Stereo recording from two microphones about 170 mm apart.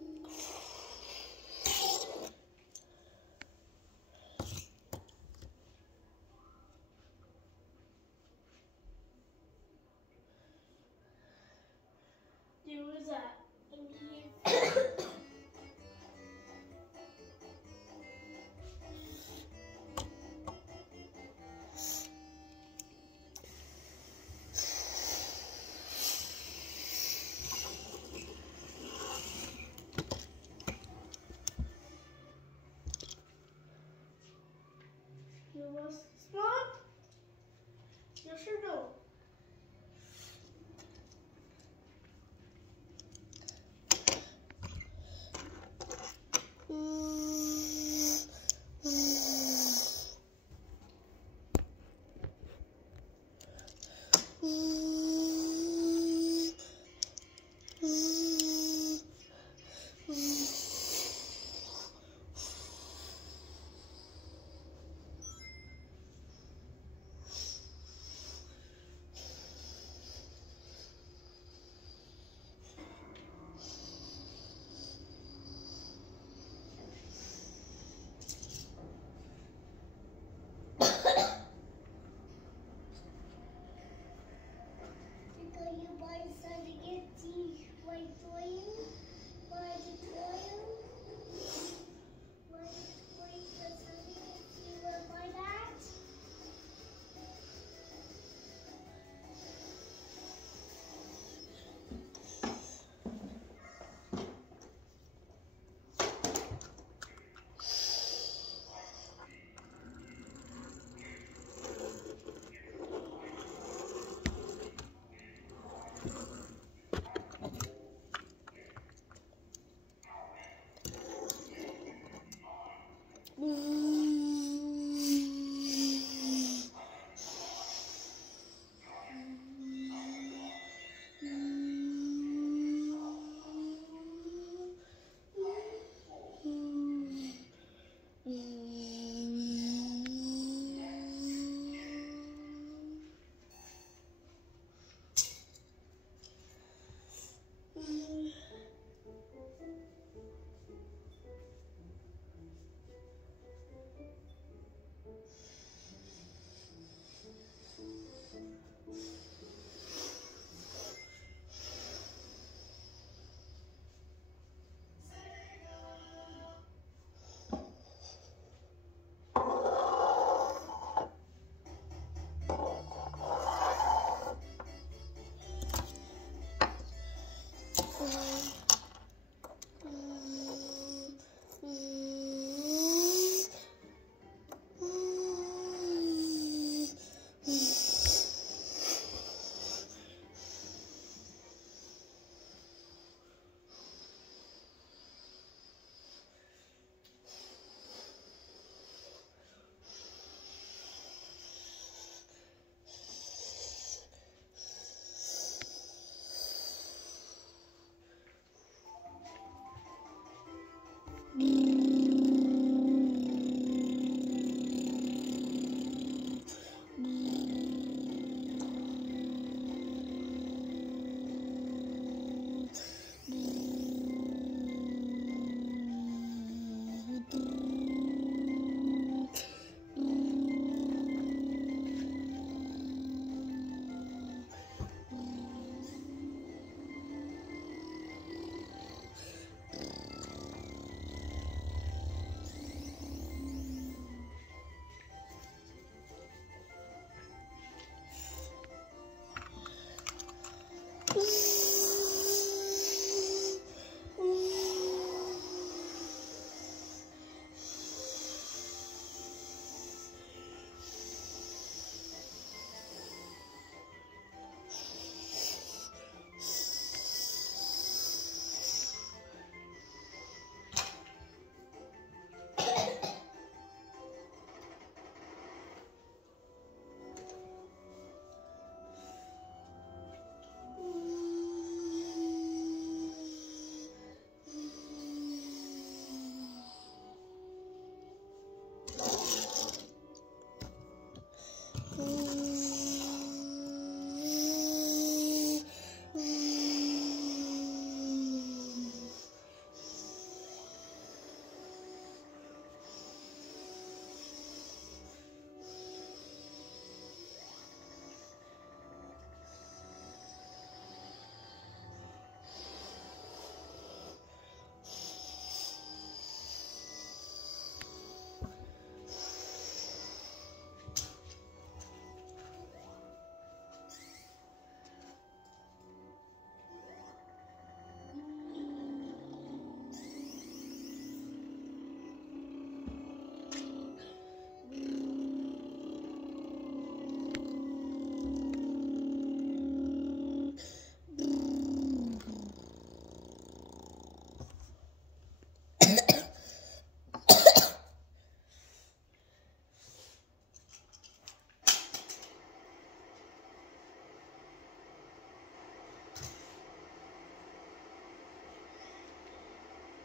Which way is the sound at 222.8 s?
25° right (ahead or behind).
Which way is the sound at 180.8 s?
25° right (ahead or behind).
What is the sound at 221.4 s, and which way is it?
Vehicle, 20° right (ahead or behind).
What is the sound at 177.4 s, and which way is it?
Music, 15° left (ahead or behind).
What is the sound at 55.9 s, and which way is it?
Music, 45° left (ahead or behind).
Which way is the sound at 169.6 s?
35° left (ahead or behind).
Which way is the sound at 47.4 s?
40° left (ahead or behind).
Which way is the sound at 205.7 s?
45° left (ahead or behind).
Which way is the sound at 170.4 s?
15° left (ahead or behind).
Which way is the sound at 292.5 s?
15° left (ahead or behind).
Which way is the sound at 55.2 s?
30° right (ahead or behind).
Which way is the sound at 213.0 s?
40° left (ahead or behind).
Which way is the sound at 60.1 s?
Centre (ahead or behind).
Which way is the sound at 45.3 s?
15° left (ahead or behind).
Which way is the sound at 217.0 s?
45° left (ahead or behind).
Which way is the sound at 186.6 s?
45° left (ahead or behind).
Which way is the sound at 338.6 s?
20° right (ahead or behind).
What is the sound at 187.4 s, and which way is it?
Wheeze, 45° left (ahead or behind).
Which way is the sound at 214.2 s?
40° left (ahead or behind).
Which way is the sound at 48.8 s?
75° left (ahead or behind).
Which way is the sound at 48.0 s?
20° left (ahead or behind).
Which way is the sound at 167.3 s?
5° left (ahead or behind).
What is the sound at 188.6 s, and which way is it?
Cricket, 35° left (ahead or behind).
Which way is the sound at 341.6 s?
20° left (ahead or behind).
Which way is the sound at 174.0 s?
40° left (ahead or behind).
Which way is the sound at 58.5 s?
40° left (ahead or behind).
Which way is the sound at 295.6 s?
35° left (ahead or behind).